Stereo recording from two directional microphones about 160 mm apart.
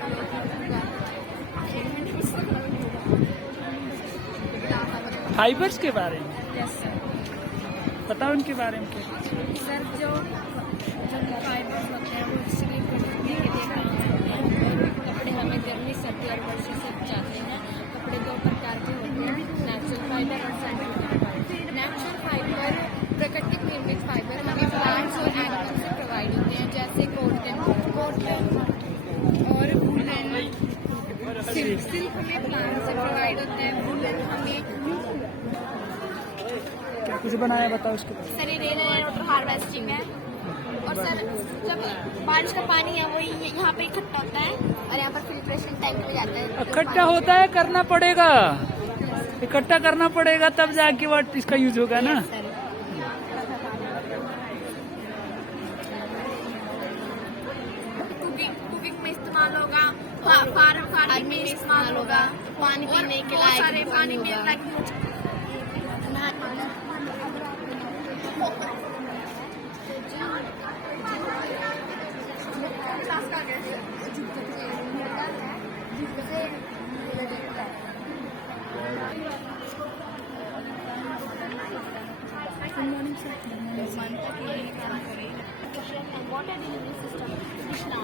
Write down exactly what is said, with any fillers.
Fibres के बारे में? Yes sir. बताओ उनके बारे में क्या? सर जो जो फाइबर्स होते हैं वो स्लीप करने के लिए करते हैं। कपड़े हमें गर्मी सर्दी और वर्षा से बचाते हैं। कपड़े दो प्रकार के होते हैं, नेचुरल फाइबर और सिंथेटिक फाइबर। नेचुरल फाइबर प्राकृतिक निर्मित फाइबर हमें प्लांट्स और एनिमल से प्रोवाइड होते हैं, जैसे कॉटन कॉटन और वुलन। सिल्क सिल्क हमें प्लांट से प्रोवाइड होता है। वुलन हमें क्या कुछ बनाया बताओ उसके बाद? सर ये वाटर हार्वेस्टिंग है। और सर जब बारिश का पानी है वो यहाँ पे इकट्ठा होता है और यहाँ पर फिल्ट्रेशन टैंक में जाता है। इकट्ठा होता है, करना पड़ेगा, इकट्ठा करना पड़ेगा तब जाके वाट इसका यूज होगा ना। कुकिंग कुकिंग में इस्तेमाल होगा, फार्म फार्मिंग में इस्तेमाल होगा, पानी पीने के लिए सारे पानी में वाटर डिलीवरी सिस्टम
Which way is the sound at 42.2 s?
35° left (ahead or behind).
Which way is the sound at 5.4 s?
Centre (ahead or behind).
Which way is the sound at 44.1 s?
35° left (ahead or behind).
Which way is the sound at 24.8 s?
25° left (ahead or behind).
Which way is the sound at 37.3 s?
20° left (ahead or behind).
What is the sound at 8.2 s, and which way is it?
Speech, centre (ahead or behind).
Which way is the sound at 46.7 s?
10° left (ahead or behind).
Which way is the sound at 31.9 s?
85° left.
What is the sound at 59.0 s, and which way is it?
Speech, 75° left (ahead or behind).